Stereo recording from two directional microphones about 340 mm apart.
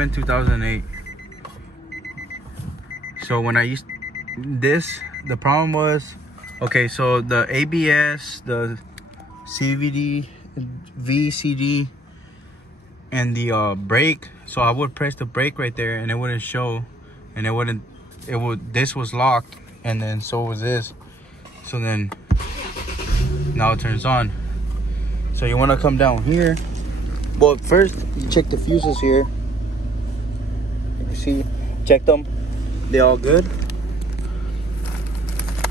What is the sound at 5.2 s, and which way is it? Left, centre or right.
Speech, centre.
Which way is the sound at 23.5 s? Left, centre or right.
Centre.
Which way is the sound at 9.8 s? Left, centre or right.
Left.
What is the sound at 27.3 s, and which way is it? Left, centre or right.
Speech, centre.